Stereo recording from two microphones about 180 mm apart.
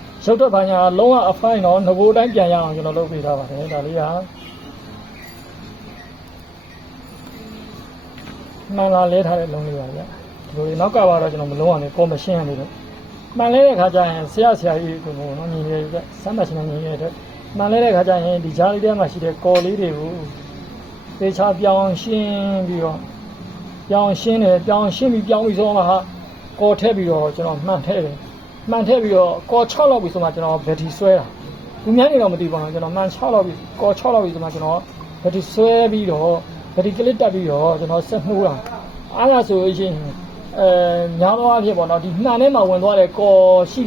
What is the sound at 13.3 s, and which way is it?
Speech, 25° left (ahead or behind).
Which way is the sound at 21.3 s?
20° left (ahead or behind).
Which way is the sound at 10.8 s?
25° left (ahead or behind).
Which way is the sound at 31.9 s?
25° left (ahead or behind).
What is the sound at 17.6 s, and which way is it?
Speech, 20° left (ahead or behind).